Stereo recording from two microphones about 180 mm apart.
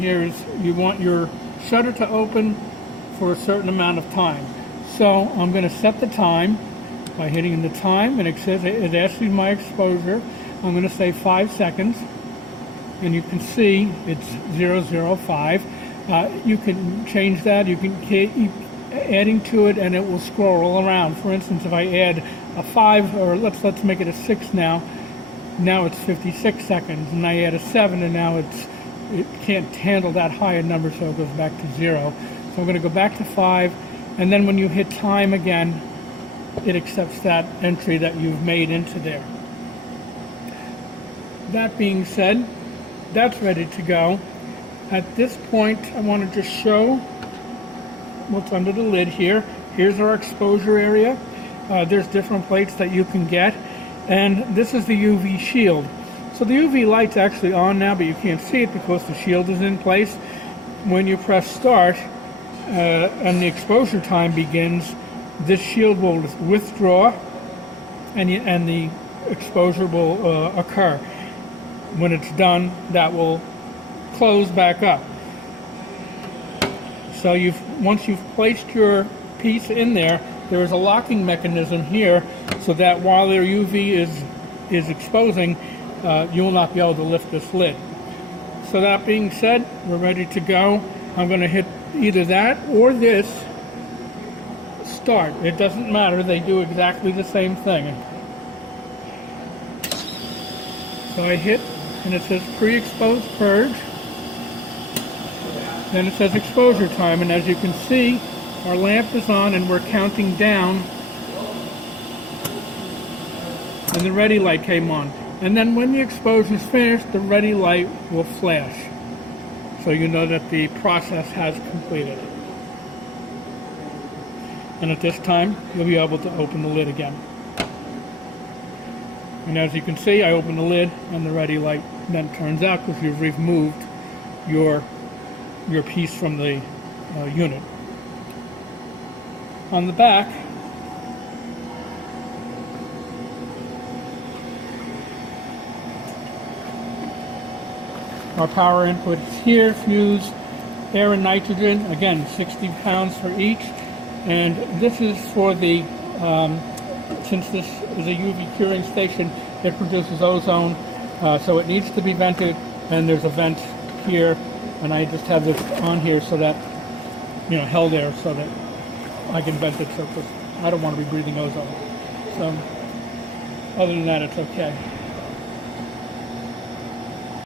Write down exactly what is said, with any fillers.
Here is you want your shutter to open for a certain amount of time. So I'm going to set the time by hitting the time, and it says it asks me my exposure. I'm going to say five seconds, and you can see it's zero zero five. Uh, you can change that. You can keep adding to it, and it will scroll around. For instance, if I add a five, or let's let's make it a six now. Now it's fifty-six seconds, and I add a seven, and now it's it can't handle that high a number, so it goes back to zero. So I'm going to go back to five, and then when you hit time again, it accepts that entry that you've made into there. That being said, that's ready to go. At this point, I want to just show what's under the lid here. Here's our exposure area. Uh, there's different plates that you can get, and this is the U V shield. So the U V light's actually on now, but you can't see it because the shield is in place. When you press start uh, and the exposure time begins, this shield will withdraw and, you, and the exposure will uh, occur. When it's done, that will close back up. So you've once you've placed your piece in there, there is a locking mechanism here so that while their U V is, is exposing, Uh, you will not be able to lift this lid. So that being said, we're ready to go. I'm going to hit either that or this start. It doesn't matter. They do exactly the same thing. So I hit, and it says pre-exposed purge. Then it says exposure time, and as you can see, our lamp is on and we're counting down, and the ready light came on. And then when the exposure is finished, the ready light will flash. So you know that the process has completed. And at this time, you'll be able to open the lid again. And as you can see, I open the lid and the ready light then turns out because you've removed your, your piece from the uh, unit. On the back, our power input is here, fuse, air and nitrogen, again sixty pounds for each. And this is for the, um, since this is a U V curing station, it produces ozone, uh, so it needs to be vented, and there's a vent here, and I just have this on here so that, you know, held air so that I can vent it, so because I don't want to be breathing ozone. So other than that, it's okay.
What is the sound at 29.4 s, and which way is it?
Speech, 50° left (ahead or behind).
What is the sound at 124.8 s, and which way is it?
Speech, 50° left (ahead or behind).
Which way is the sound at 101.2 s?
60° left (ahead or behind).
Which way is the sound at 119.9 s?
50° left (ahead or behind).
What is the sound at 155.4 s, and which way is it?
Speech, 35° right (ahead or behind).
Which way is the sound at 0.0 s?
50° left (ahead or behind).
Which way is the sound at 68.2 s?
50° left (ahead or behind).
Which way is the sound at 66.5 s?
50° left (ahead or behind).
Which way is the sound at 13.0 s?
45° left (ahead or behind).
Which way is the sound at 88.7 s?
50° left (ahead or behind).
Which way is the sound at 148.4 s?
25° right (ahead or behind).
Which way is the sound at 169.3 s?
25° right (ahead or behind).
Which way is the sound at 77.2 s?
50° left (ahead or behind).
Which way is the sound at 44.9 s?
55° left (ahead or behind).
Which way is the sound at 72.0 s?
50° left (ahead or behind).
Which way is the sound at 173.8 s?
40° right (ahead or behind).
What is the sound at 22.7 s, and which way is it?
Speech, 50° left (ahead or behind).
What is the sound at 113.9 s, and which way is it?
Speech, 45° left (ahead or behind).